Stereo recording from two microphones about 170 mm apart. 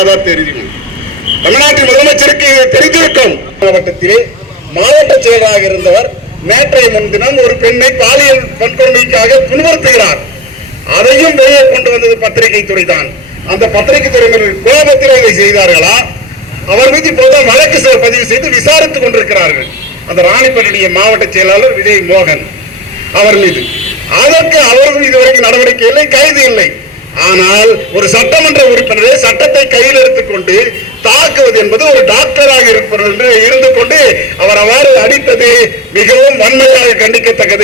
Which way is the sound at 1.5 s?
50° right (ahead or behind).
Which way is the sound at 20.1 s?
40° right (ahead or behind).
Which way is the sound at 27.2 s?
25° right (ahead or behind).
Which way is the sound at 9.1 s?
25° right (ahead or behind).